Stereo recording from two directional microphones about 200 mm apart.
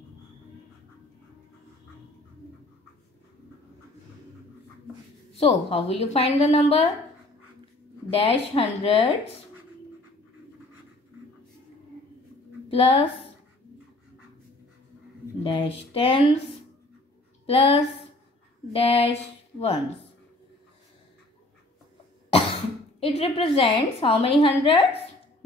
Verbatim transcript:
So, how will you find the number? Dash hundreds plus dash tens plus dash ones. It represents how many hundreds?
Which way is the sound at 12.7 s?
30° left (ahead or behind).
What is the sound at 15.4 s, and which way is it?
A woman's voice, 25° left (ahead or behind).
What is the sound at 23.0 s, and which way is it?
A woman's voice, 30° left (ahead or behind).